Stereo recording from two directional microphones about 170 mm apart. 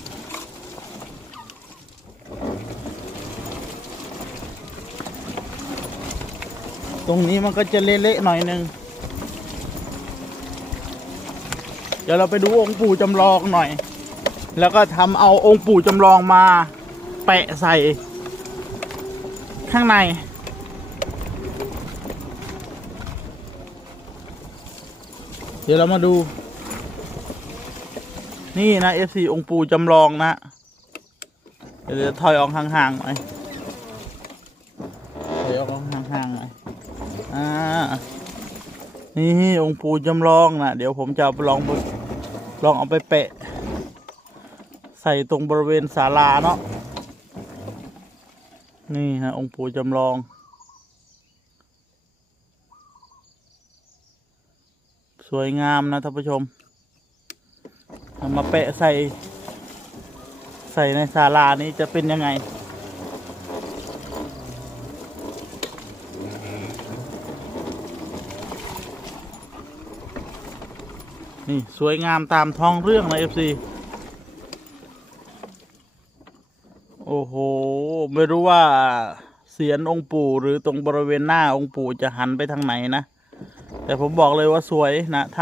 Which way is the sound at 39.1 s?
15° right (ahead or behind).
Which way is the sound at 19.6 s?
15° right (ahead or behind).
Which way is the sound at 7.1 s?
20° left (ahead or behind).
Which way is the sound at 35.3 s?
30° left (ahead or behind).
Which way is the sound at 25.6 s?
30° left (ahead or behind).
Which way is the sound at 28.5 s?
10° right (ahead or behind).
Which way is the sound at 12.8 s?
20° left (ahead or behind).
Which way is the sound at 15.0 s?
30° left (ahead or behind).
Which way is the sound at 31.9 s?
5° left (ahead or behind).